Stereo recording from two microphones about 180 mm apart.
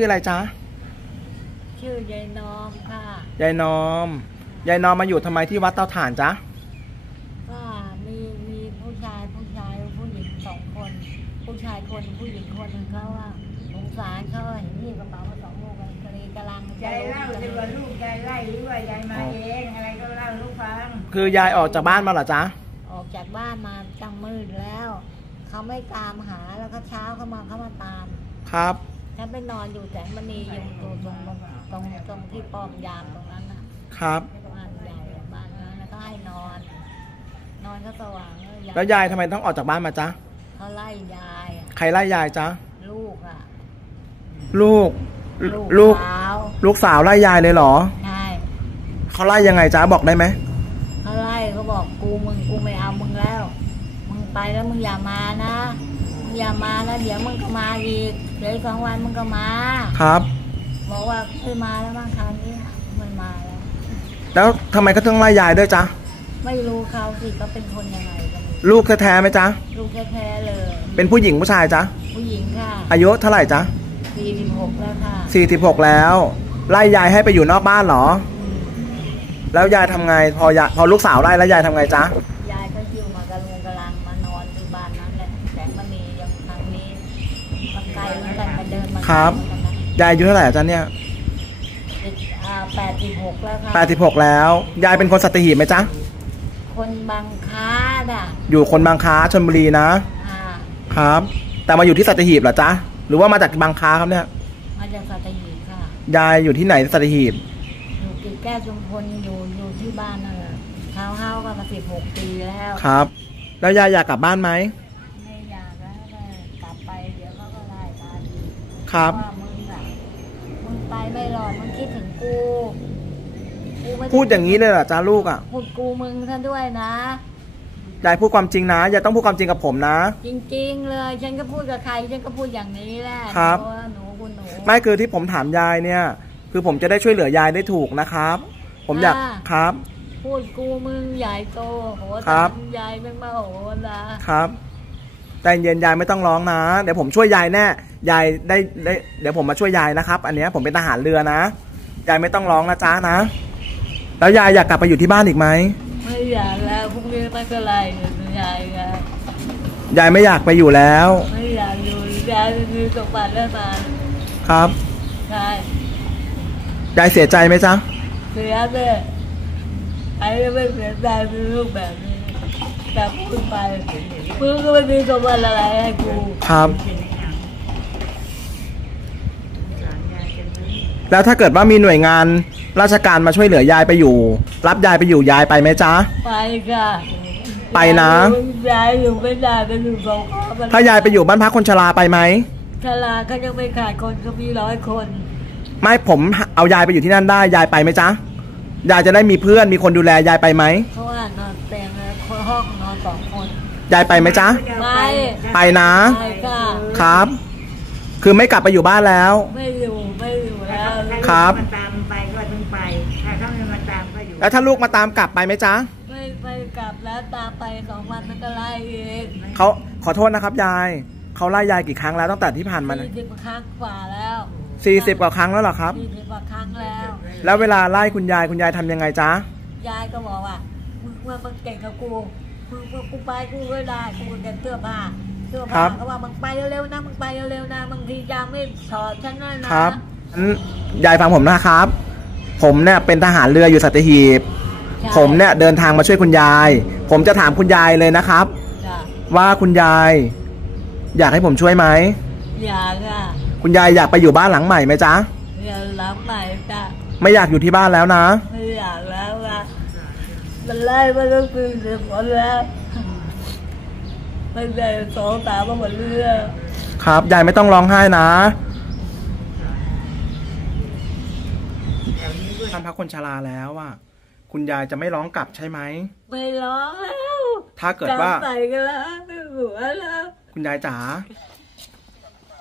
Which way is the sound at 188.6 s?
10° left (ahead or behind).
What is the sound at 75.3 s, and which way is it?
A man's voice, 20° left (ahead or behind).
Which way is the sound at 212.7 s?
90° left.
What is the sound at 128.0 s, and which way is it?
Speech, 15° left (ahead or behind).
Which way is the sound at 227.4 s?
10° left (ahead or behind).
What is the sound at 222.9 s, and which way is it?
Speech, 5° right (ahead or behind).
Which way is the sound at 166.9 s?
15° left (ahead or behind).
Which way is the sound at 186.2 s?
5° left (ahead or behind).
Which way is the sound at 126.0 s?
5° right (ahead or behind).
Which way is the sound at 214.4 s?
15° left (ahead or behind).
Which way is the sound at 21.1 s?
5° left (ahead or behind).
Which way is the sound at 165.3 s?
5° left (ahead or behind).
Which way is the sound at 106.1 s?
15° left (ahead or behind).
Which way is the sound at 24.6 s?
15° left (ahead or behind).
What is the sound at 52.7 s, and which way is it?
Speech, 10° left (ahead or behind).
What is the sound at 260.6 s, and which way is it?
Speech, 10° left (ahead or behind).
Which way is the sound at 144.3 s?
15° left (ahead or behind).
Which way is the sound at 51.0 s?
10° left (ahead or behind).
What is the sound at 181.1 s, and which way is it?
Speech, 15° left (ahead or behind).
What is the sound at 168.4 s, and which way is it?
Speech, 5° left (ahead or behind).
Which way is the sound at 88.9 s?
15° left (ahead or behind).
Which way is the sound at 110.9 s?
10° left (ahead or behind).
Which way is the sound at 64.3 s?
15° left (ahead or behind).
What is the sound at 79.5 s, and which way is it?
A man's voice, 15° left (ahead or behind).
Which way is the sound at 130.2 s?
5° right (ahead or behind).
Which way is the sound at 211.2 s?
15° left (ahead or behind).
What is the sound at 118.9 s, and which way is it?
Speech, 25° left (ahead or behind).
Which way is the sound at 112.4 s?
15° left (ahead or behind).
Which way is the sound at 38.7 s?
5° left (ahead or behind).